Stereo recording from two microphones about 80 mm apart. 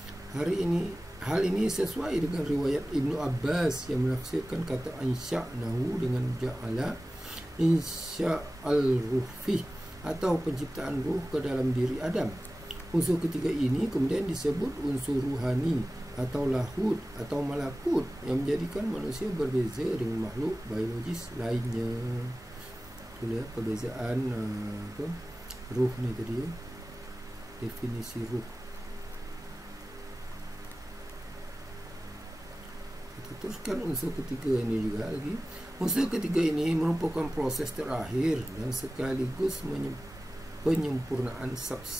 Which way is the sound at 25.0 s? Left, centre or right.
Right.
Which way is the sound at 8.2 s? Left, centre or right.
Centre.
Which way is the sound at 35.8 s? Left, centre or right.
Centre.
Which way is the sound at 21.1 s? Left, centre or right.
Centre.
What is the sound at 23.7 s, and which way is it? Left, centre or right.
Speech, centre.